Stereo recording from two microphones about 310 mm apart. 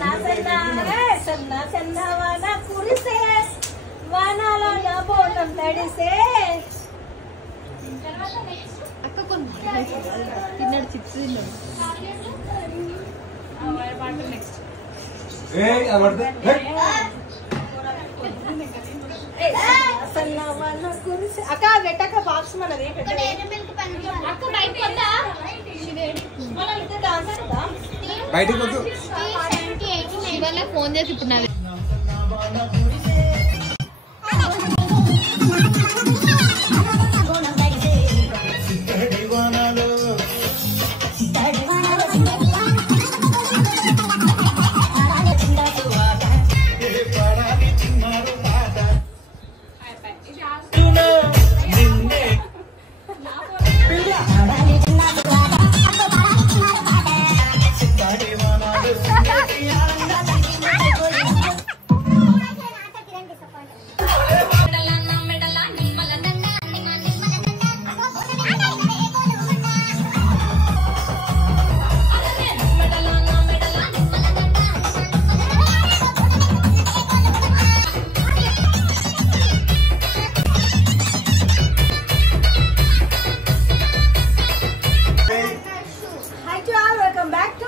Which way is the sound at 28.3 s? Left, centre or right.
Centre.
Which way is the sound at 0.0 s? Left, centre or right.
Centre.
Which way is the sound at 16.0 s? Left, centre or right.
Centre.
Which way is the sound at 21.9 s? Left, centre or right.
Centre.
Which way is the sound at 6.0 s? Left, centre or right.
Centre.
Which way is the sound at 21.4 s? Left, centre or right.
Centre.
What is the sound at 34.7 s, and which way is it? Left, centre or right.
Music, centre.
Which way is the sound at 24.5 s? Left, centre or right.
Centre.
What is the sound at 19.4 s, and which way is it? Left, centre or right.
A child's voice, centre.